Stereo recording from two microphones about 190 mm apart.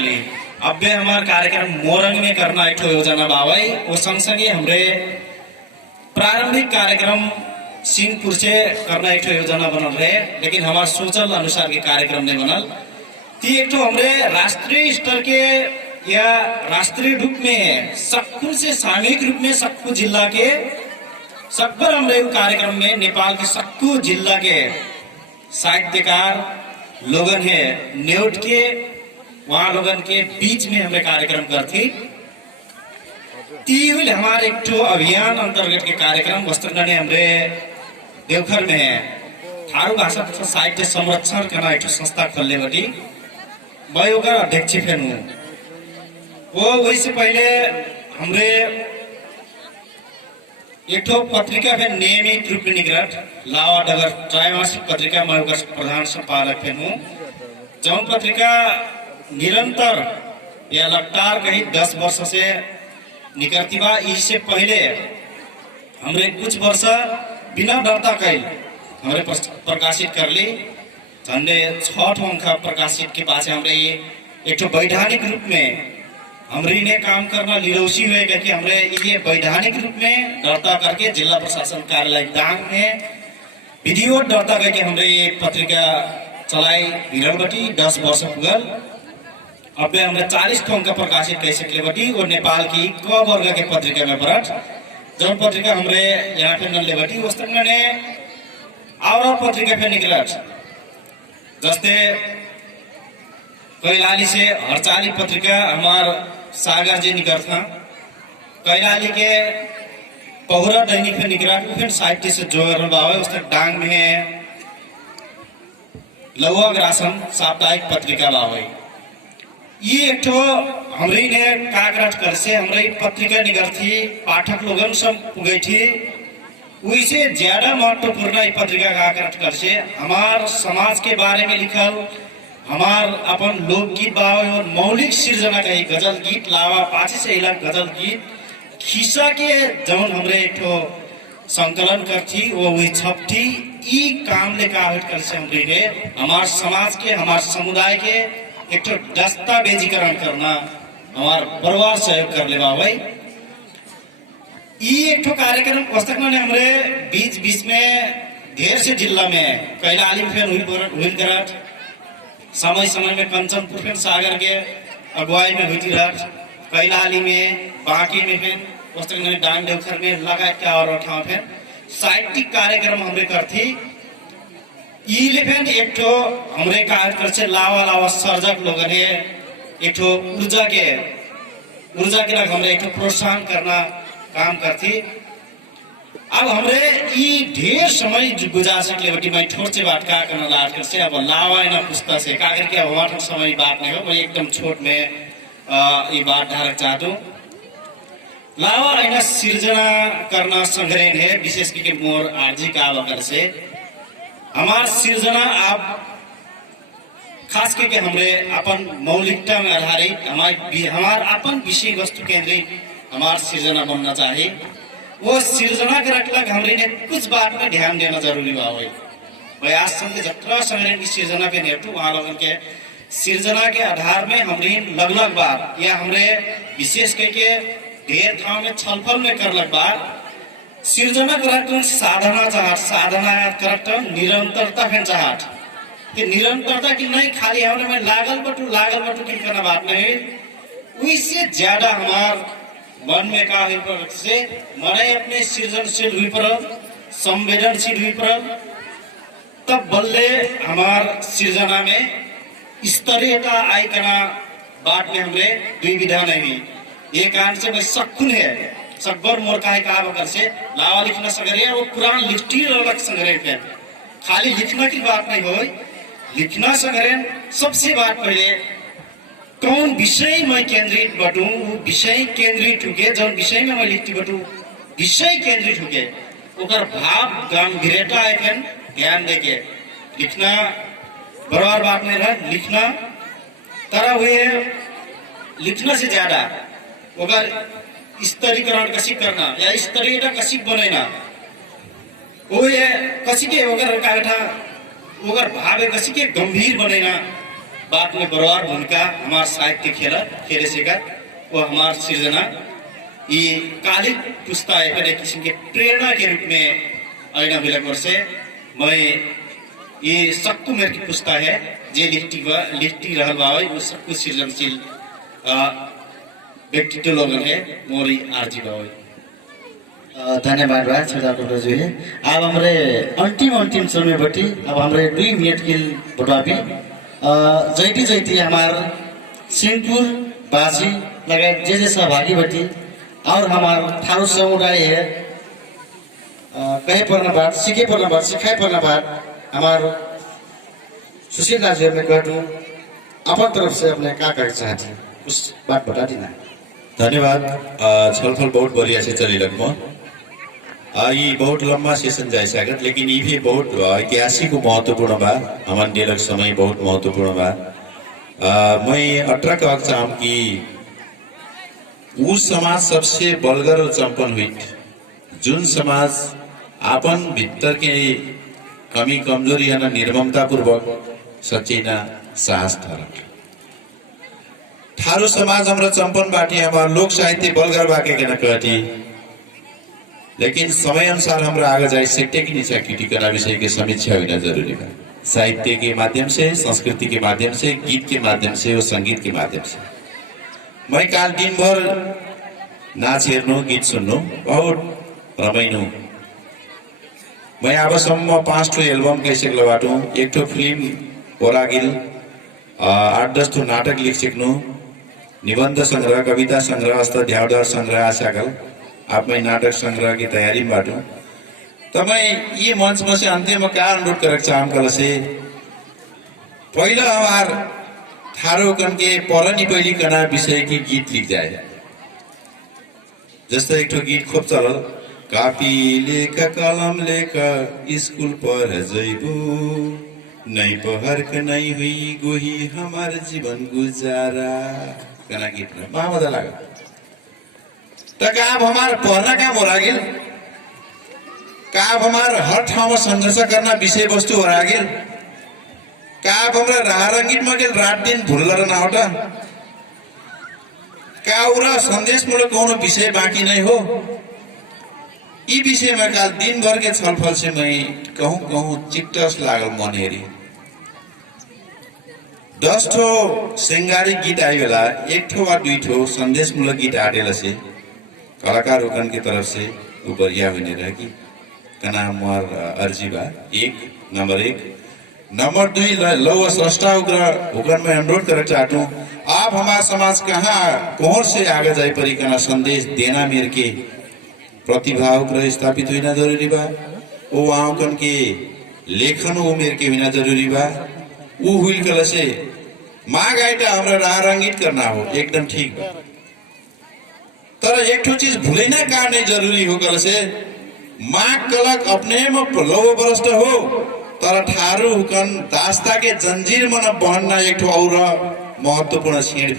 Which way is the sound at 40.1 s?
65° left (ahead or behind).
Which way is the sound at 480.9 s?
65° left (ahead or behind).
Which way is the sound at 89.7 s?
65° left (ahead or behind).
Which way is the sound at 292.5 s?
65° left (ahead or behind).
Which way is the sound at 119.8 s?
65° left (ahead or behind).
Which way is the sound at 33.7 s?
65° left (ahead or behind).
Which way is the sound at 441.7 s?
65° left (ahead or behind).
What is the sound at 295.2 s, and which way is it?
A man's voice, 65° left (ahead or behind).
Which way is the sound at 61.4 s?
70° left (ahead or behind).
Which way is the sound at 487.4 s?
65° left (ahead or behind).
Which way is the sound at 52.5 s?
25° left (ahead or behind).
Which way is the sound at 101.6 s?
65° left (ahead or behind).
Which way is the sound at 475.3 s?
65° left (ahead or behind).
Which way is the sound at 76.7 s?
65° left (ahead or behind).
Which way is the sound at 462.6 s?
65° left (ahead or behind).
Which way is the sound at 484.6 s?
65° left (ahead or behind).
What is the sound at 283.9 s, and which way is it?
A man's voice, 65° left (ahead or behind).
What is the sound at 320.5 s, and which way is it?
A man's voice, 25° left (ahead or behind).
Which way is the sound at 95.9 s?
65° left (ahead or behind).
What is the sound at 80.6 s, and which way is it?
A man's voice, 65° left (ahead or behind).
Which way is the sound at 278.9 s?
65° left (ahead or behind).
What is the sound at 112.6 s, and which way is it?
Speech, 65° left (ahead or behind).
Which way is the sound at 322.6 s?
65° left (ahead or behind).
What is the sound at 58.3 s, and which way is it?
A man's voice, 25° left (ahead or behind).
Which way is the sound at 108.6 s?
65° left (ahead or behind).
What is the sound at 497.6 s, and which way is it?
Speech, 65° left (ahead or behind).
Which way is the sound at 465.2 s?
65° left (ahead or behind).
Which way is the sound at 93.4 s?
65° left (ahead or behind).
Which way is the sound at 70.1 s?
65° left (ahead or behind).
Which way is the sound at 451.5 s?
65° left (ahead or behind).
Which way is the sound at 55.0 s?
25° left (ahead or behind).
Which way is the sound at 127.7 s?
20° left (ahead or behind).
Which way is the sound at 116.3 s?
65° left (ahead or behind).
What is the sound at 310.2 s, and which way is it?
A man's voice, 65° left (ahead or behind).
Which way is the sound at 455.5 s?
65° left (ahead or behind).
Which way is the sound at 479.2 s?
65° left (ahead or behind).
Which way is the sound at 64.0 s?
65° left (ahead or behind).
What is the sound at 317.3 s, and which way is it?
A man's voice, 65° left (ahead or behind).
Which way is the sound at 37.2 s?
65° left (ahead or behind).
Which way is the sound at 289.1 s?
65° left (ahead or behind).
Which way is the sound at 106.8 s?
65° left (ahead or behind).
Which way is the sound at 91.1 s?
65° left (ahead or behind).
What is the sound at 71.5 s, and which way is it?
A man's voice, 65° left (ahead or behind).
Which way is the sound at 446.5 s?
65° left (ahead or behind).